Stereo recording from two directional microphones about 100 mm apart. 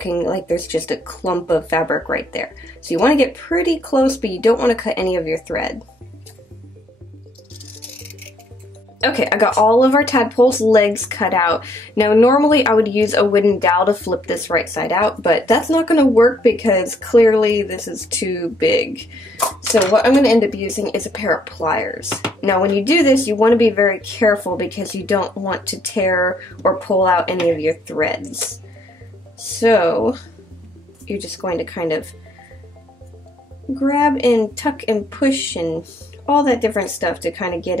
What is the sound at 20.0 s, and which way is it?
A woman's voice, 30° left (ahead or behind).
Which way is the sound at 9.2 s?
35° left (ahead or behind).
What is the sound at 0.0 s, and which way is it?
Speech, 25° left (ahead or behind).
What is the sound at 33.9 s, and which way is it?
Speech, 25° left (ahead or behind).